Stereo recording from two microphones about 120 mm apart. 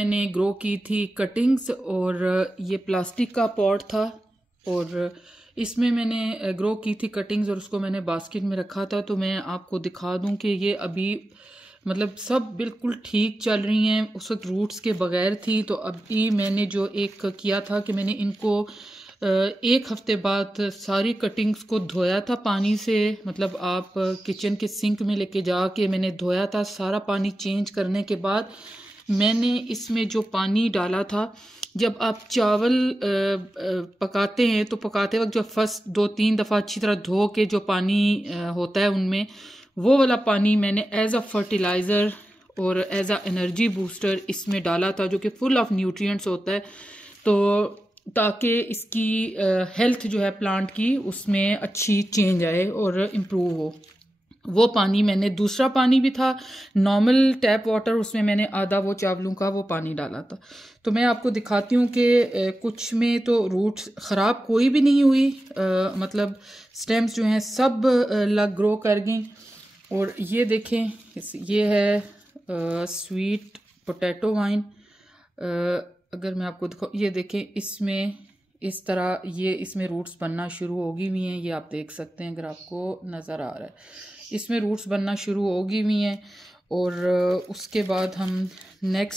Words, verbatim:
मैंने ग्रो की थी कटिंग्स और ये प्लास्टिक का पॉट था और इसमें मैंने ग्रो की थी कटिंग्स और उसको मैंने बास्केट में रखा था। तो मैं आपको दिखा दूं कि ये अभी मतलब सब बिल्कुल ठीक चल रही हैं। उस वक्त रूट्स के बगैर थी, तो अभी मैंने जो एक किया था कि मैंने इनको एक हफ्ते बाद सारी कटिंग्स को धोया था पानी से। मतलब आप किचन के सिंक में लेके जाके मैंने धोया था। सारा पानी चेंज करने के बाद मैंने इसमें जो पानी डाला था, जब आप चावल पकाते हैं तो पकाते वक्त जो फर्स्ट दो तीन दफ़ा अच्छी तरह धो के जो पानी होता है उनमें, वो वाला पानी मैंने एज अ फर्टिलाइज़र और एज अ एनर्जी बूस्टर इसमें डाला था, जो कि फुल ऑफ न्यूट्रिएंट्स होता है। तो ताकि इसकी हेल्थ जो है प्लांट की उसमें अच्छी चेंज आए और इम्प्रूव हो। वो पानी मैंने, दूसरा पानी भी था नॉर्मल टैप वाटर, उसमें मैंने आधा वो चावलों का वो पानी डाला था। तो मैं आपको दिखाती हूँ कि कुछ में तो रूट्स ख़राब कोई भी नहीं हुई, आ, मतलब स्टेम्स जो हैं सब लग ग्रो कर गई। और ये देखें, ये है आ, स्वीट पोटैटो वाइन। अगर मैं आपको दिखाऊँ, ये देखें इसमें इस तरह ये इसमें रूट्स बनना शुरू होगी हुई हैं। ये आप देख सकते हैं अगर आपको नज़र आ रहा है, इसमें रूट्स बनना शुरू होगी हुई हैं। और उसके बाद हम नेक्स्ट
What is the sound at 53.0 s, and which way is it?
Speech, 10° left (ahead or behind).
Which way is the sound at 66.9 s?
Centre (ahead or behind).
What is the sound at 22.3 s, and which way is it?
Speech, centre (ahead or behind).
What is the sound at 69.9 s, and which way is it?
Speech, 15° right (ahead or behind).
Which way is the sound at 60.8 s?
5° right (ahead or behind).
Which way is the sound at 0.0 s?
10° right (ahead or behind).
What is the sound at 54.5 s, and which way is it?
Speech, 5° left (ahead or behind).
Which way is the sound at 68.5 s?
15° right (ahead or behind).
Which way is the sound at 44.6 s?
5° left (ahead or behind).